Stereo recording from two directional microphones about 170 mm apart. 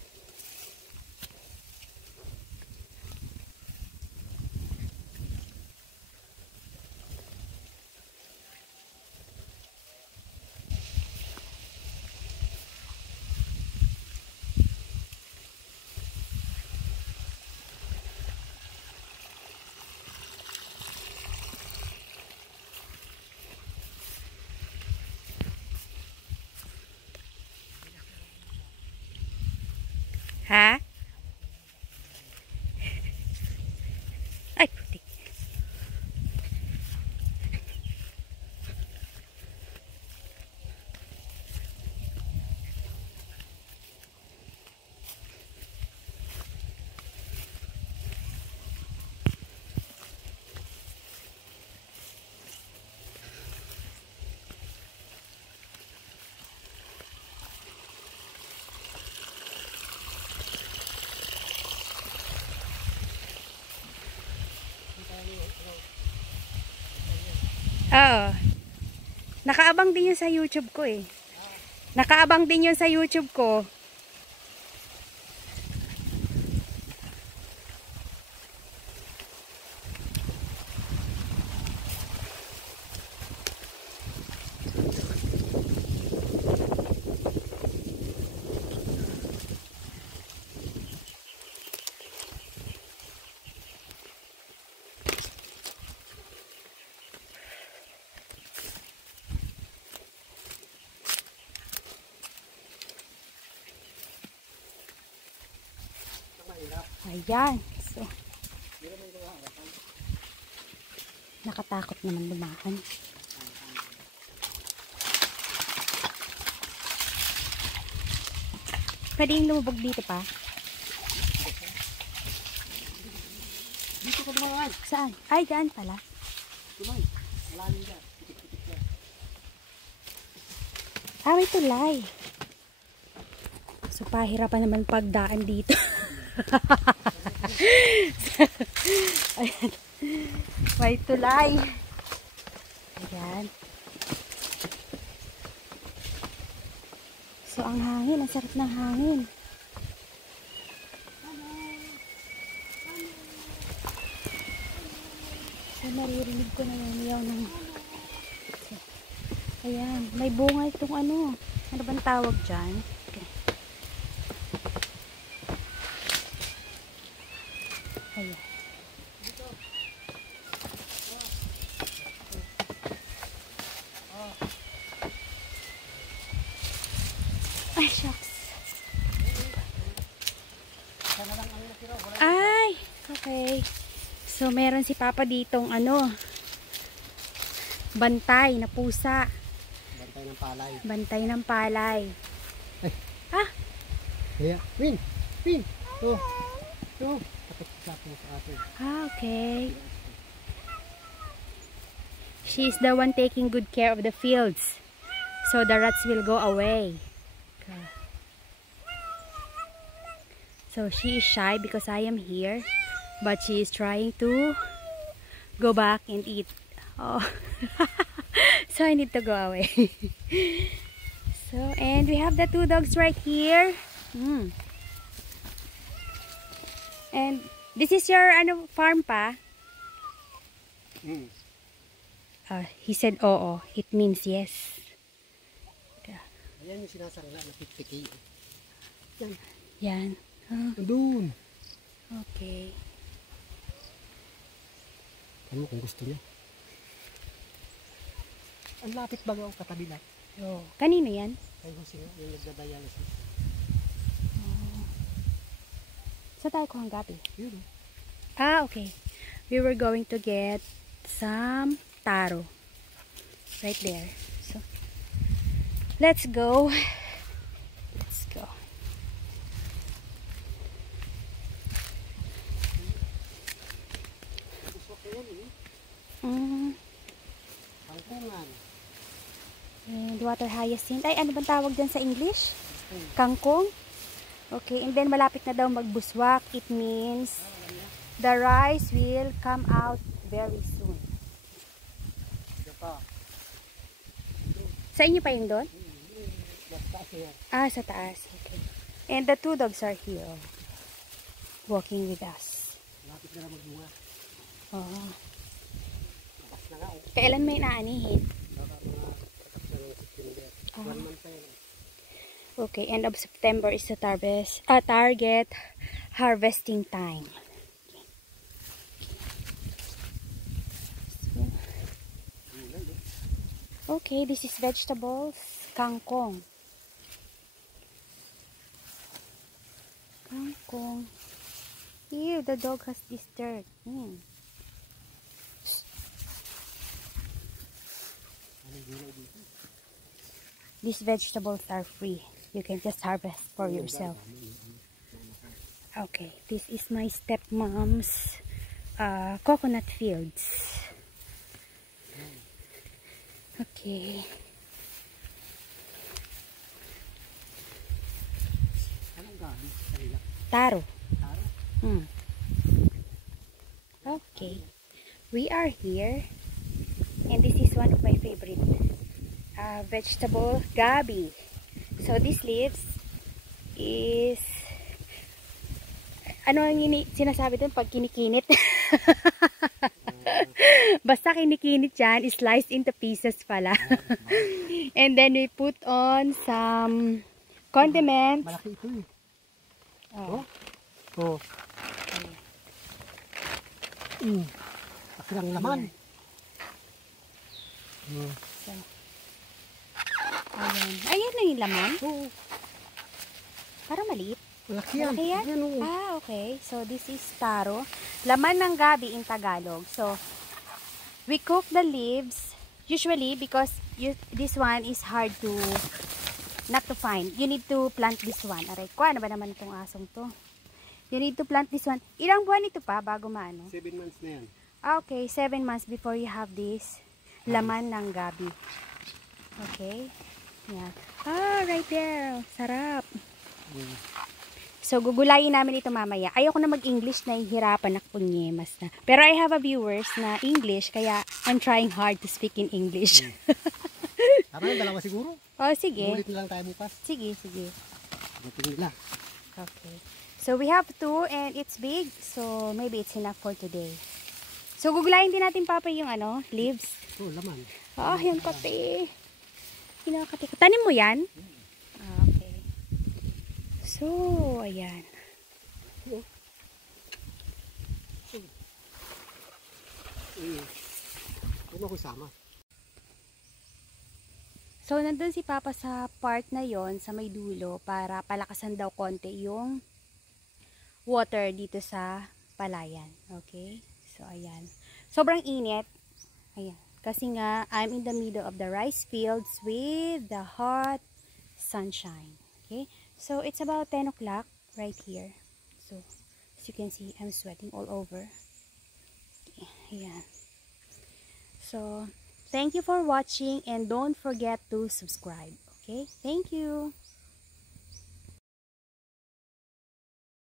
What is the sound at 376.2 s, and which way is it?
A woman's voice, 15° left (ahead or behind).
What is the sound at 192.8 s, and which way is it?
Speech, 65° right (ahead or behind).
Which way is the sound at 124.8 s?
25° left (ahead or behind).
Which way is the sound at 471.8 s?
15° left (ahead or behind).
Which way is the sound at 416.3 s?
5° right (ahead or behind).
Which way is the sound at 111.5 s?
20° left (ahead or behind).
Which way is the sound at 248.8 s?
25° left (ahead or behind).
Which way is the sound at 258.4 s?
10° left (ahead or behind).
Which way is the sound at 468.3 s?
35° left (ahead or behind).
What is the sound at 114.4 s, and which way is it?
Bird, 5° right (ahead or behind).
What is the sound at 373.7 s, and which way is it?
Speech, 10° left (ahead or behind).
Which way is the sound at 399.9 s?
10° right (ahead or behind).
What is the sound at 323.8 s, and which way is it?
Speech, 25° left (ahead or behind).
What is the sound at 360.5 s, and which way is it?
Speech, 20° left (ahead or behind).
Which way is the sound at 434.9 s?
15° left (ahead or behind).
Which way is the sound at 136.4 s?
10° right (ahead or behind).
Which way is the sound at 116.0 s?
10° right (ahead or behind).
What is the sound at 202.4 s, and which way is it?
Speech, 15° left (ahead or behind).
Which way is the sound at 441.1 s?
Centre (ahead or behind).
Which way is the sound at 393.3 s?
10° right (ahead or behind).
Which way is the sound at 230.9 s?
50° left (ahead or behind).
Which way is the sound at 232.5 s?
15° left (ahead or behind).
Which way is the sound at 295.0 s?
15° left (ahead or behind).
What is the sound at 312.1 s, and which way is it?
Speech, 15° left (ahead or behind).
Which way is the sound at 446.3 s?
30° left (ahead or behind).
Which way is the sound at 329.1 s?
20° right (ahead or behind).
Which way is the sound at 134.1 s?
30° right (ahead or behind).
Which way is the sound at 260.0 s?
10° left (ahead or behind).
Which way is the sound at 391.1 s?
5° left (ahead or behind).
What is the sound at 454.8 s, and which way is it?
Speech, 15° left (ahead or behind).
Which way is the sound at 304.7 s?
20° left (ahead or behind).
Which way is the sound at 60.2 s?
25° left (ahead or behind).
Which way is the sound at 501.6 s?
Centre (ahead or behind).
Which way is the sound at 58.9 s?
10° left (ahead or behind).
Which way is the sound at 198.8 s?
5° left (ahead or behind).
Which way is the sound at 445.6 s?
15° left (ahead or behind).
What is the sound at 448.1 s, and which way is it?
Horse, 35° left (ahead or behind).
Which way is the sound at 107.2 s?
20° left (ahead or behind).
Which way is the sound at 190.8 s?
15° left (ahead or behind).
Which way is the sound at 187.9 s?
20° left (ahead or behind).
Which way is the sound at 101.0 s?
10° right (ahead or behind).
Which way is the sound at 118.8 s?
10° left (ahead or behind).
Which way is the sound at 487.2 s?
5° left (ahead or behind).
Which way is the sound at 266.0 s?
15° left (ahead or behind).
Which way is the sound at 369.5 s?
10° left (ahead or behind).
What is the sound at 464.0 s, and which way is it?
Cat, 10° left (ahead or behind).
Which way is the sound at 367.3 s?
10° left (ahead or behind).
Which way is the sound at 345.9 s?
15° left (ahead or behind).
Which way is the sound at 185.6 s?
25° left (ahead or behind).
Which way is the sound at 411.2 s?
10° left (ahead or behind).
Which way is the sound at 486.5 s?
10° left (ahead or behind).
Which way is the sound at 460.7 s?
15° left (ahead or behind).